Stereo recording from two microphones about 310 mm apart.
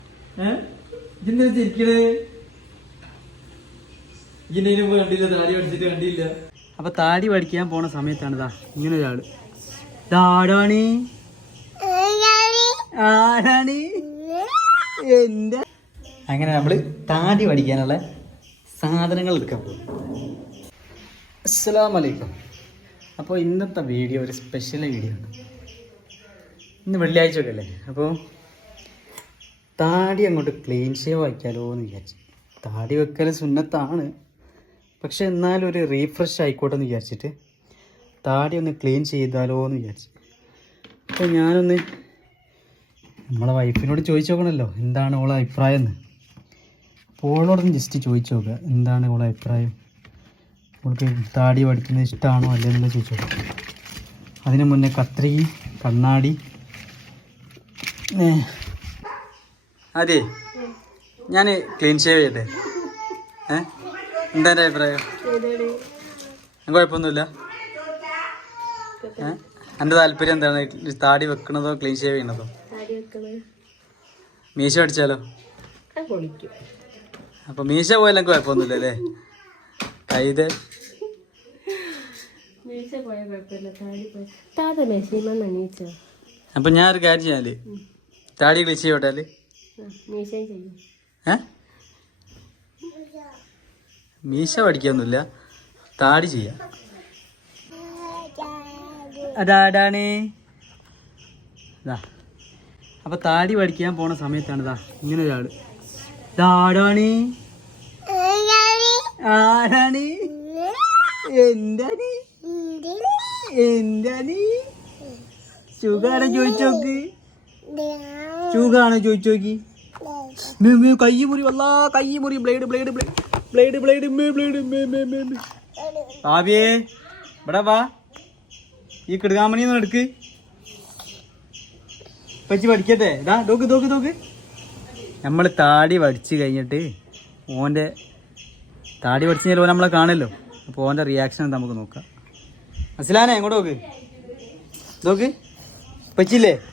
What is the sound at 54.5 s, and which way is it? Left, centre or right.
Speech, centre.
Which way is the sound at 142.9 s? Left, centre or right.
Centre.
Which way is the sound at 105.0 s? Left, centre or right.
Centre.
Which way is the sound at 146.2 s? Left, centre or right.
Centre.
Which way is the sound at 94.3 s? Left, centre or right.
Centre.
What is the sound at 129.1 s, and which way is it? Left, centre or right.
Speech, centre.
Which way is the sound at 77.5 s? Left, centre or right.
Centre.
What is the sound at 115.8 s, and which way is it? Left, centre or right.
A man's voice, centre.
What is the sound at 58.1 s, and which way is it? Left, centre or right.
Speech, centre.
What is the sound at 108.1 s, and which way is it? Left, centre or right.
Babbling, centre.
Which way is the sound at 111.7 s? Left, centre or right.
Centre.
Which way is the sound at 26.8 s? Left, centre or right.
Centre.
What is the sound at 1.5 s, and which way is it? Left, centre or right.
Speech, centre.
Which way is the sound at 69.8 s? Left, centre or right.
Centre.